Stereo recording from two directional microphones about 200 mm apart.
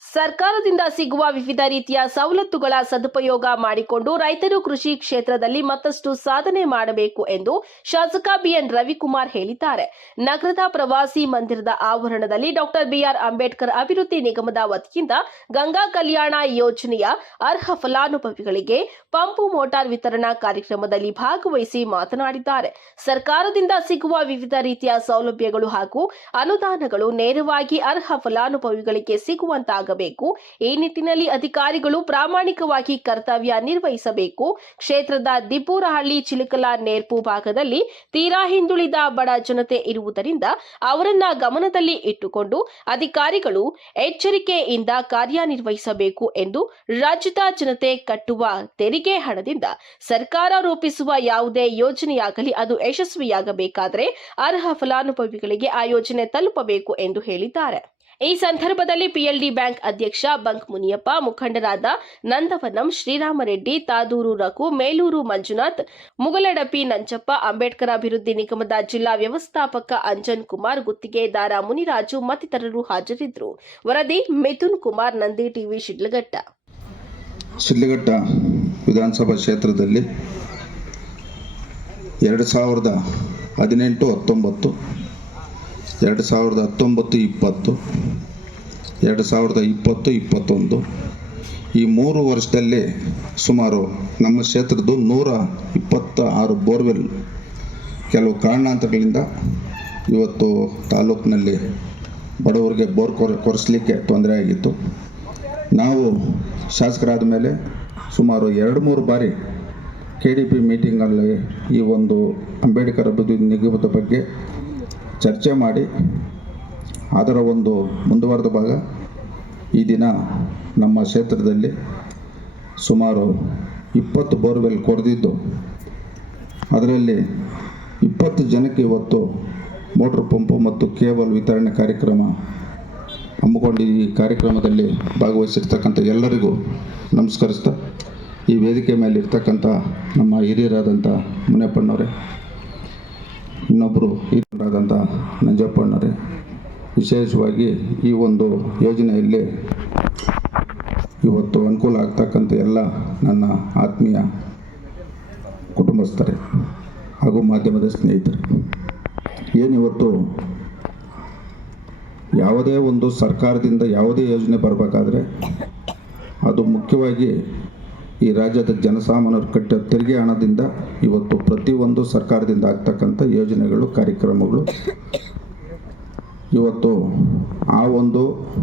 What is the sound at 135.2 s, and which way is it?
A man's voice, 65° right (ahead or behind).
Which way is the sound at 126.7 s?
60° right (ahead or behind).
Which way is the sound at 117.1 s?
55° right (ahead or behind).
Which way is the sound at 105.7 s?
55° right (ahead or behind).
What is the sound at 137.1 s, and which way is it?
A man's voice, 75° right (ahead or behind).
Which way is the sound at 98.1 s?
60° right (ahead or behind).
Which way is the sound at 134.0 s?
75° right (ahead or behind).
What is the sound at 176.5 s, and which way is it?
A man's voice, 75° right (ahead or behind).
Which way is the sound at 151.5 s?
60° right (ahead or behind).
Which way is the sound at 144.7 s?
80° right.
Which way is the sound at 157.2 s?
60° right (ahead or behind).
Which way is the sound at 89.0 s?
60° right (ahead or behind).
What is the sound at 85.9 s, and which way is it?
A man's voice, 60° right (ahead or behind).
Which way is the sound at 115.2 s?
55° right (ahead or behind).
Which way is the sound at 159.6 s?
80° right.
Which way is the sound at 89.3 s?
60° right (ahead or behind).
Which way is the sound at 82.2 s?
60° right (ahead or behind).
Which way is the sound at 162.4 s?
75° right (ahead or behind).